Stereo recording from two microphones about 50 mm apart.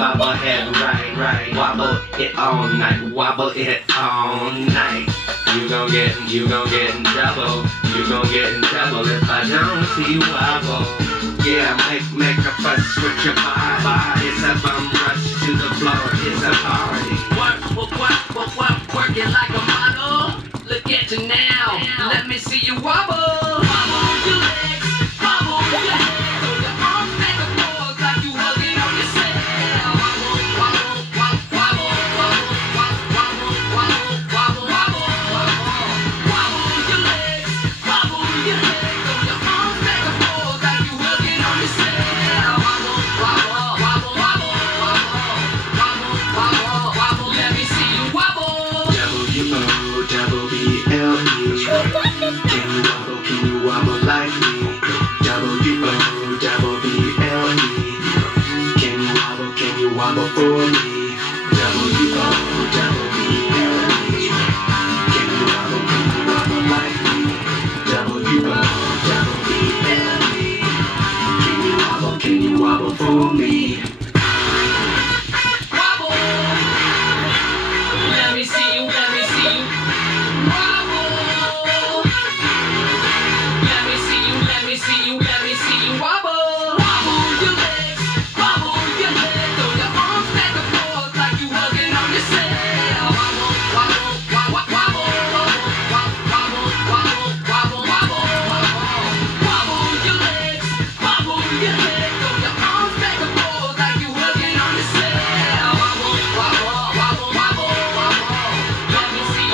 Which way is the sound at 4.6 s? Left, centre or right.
Right.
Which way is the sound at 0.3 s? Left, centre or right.
Right.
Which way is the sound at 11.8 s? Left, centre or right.
Centre.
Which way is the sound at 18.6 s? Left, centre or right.
Centre.